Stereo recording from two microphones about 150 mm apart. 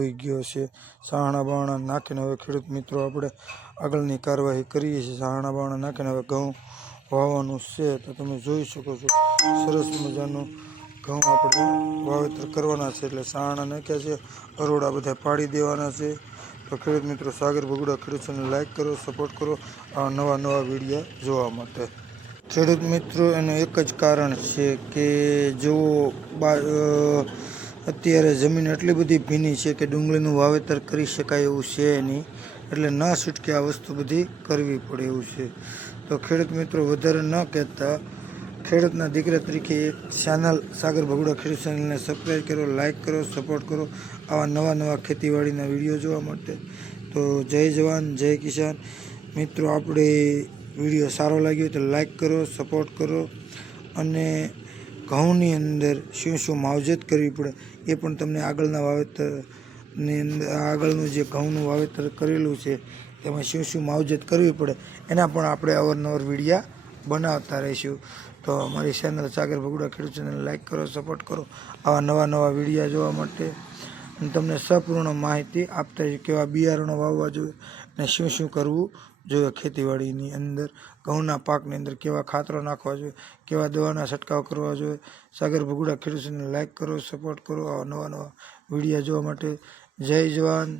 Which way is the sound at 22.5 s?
25° right (ahead or behind).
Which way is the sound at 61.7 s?
10° right (ahead or behind).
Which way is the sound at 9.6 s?
20° right (ahead or behind).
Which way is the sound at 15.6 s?
5° right (ahead or behind).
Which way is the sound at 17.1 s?
5° right (ahead or behind).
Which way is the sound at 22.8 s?
20° right (ahead or behind).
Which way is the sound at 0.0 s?
5° right (ahead or behind).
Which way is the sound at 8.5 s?
25° right (ahead or behind).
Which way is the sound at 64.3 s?
25° right (ahead or behind).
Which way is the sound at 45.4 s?
5° right (ahead or behind).